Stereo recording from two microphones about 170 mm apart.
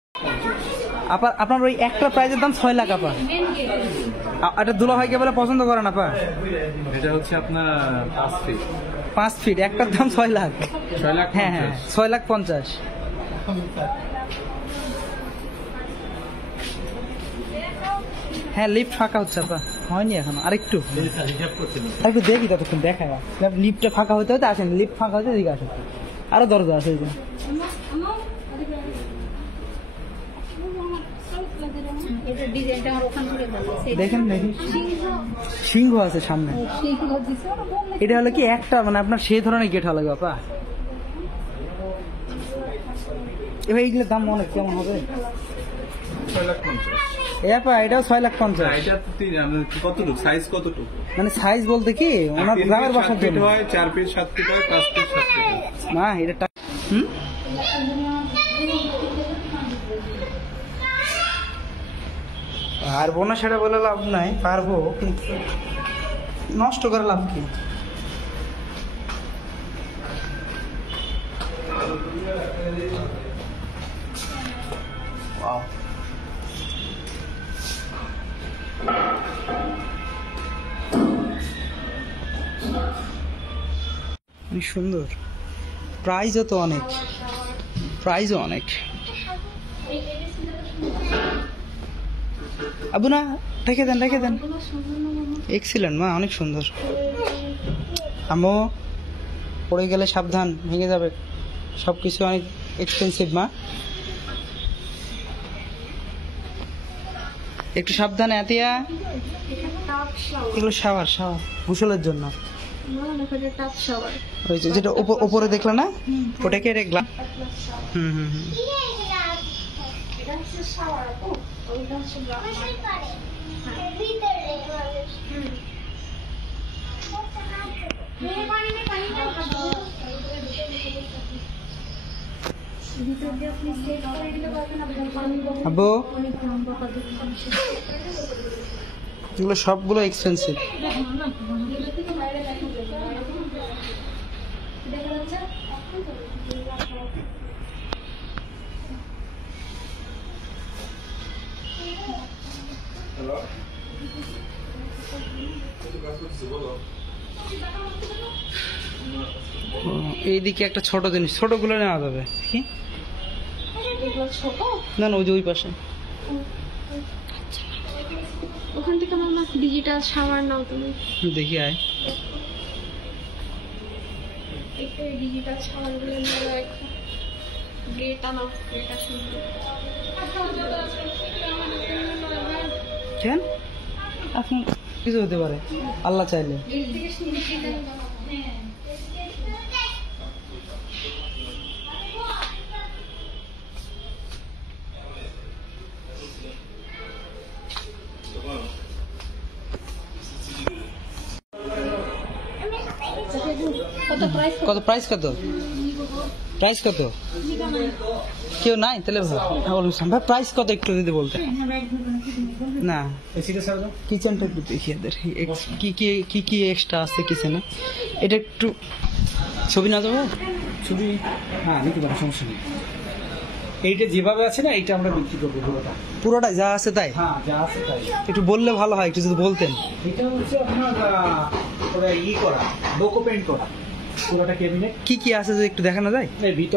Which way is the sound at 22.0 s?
30° left (ahead or behind).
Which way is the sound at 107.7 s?
Centre (ahead or behind).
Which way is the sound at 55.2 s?
10° right (ahead or behind).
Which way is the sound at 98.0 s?
Centre (ahead or behind).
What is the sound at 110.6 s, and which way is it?
Speech, centre (ahead or behind).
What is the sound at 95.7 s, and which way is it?
Speech, 5° left (ahead or behind).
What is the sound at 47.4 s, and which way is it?
Speech, 25° left (ahead or behind).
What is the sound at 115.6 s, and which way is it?
Speech, 5° left (ahead or behind).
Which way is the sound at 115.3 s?
25° left (ahead or behind).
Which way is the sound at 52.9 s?
85° left.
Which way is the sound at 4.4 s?
5° right (ahead or behind).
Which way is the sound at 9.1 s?
Centre (ahead or behind).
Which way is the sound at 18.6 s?
Centre (ahead or behind).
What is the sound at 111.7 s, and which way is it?
Speech, 25° left (ahead or behind).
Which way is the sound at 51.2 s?
20° left (ahead or behind).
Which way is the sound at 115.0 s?
5° left (ahead or behind).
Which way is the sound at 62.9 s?
5° left (ahead or behind).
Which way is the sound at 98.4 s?
20° left (ahead or behind).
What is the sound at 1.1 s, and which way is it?
A man's voice, centre (ahead or behind).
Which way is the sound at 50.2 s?
75° left (ahead or behind).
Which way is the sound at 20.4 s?
Centre (ahead or behind).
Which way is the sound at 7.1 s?
90° left.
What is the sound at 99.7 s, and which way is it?
Speech, 20° left (ahead or behind).